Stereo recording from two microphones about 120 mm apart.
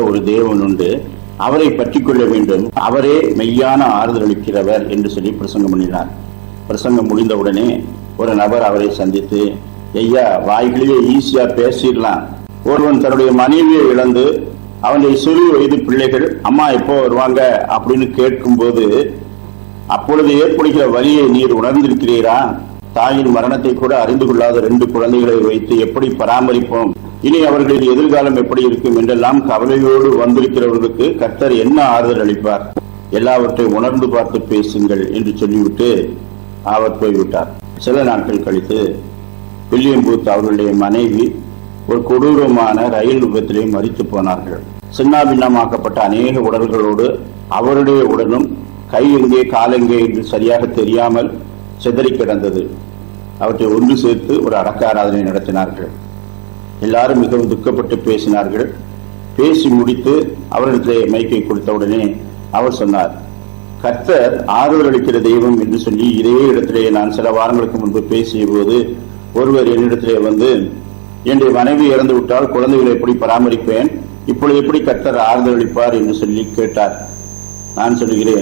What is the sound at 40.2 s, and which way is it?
A man's voice, 20° right (ahead or behind).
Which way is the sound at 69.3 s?
25° right (ahead or behind).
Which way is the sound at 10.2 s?
20° right (ahead or behind).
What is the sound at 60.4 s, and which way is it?
A man's voice, 20° right (ahead or behind).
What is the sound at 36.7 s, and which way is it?
A man's voice, 20° right (ahead or behind).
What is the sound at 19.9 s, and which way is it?
A man's voice, 20° right (ahead or behind).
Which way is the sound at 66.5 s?
15° right (ahead or behind).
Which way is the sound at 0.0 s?
20° right (ahead or behind).